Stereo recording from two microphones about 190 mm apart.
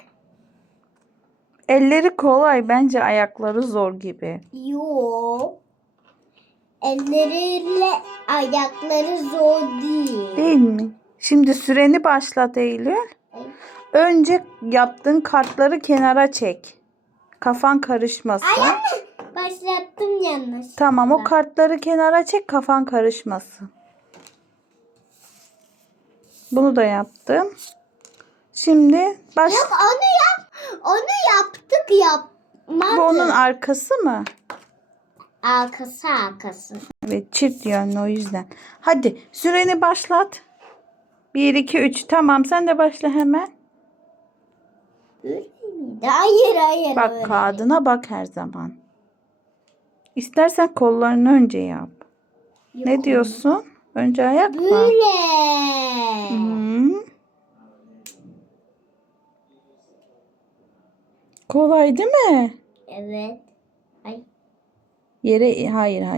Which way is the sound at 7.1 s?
10° left (ahead or behind).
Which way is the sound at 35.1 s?
20° left (ahead or behind).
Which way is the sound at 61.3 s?
25° right (ahead or behind).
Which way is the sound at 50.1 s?
5° left (ahead or behind).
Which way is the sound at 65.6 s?
25° right (ahead or behind).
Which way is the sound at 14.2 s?
15° right (ahead or behind).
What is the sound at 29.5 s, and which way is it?
A child's voice, 20° left (ahead or behind).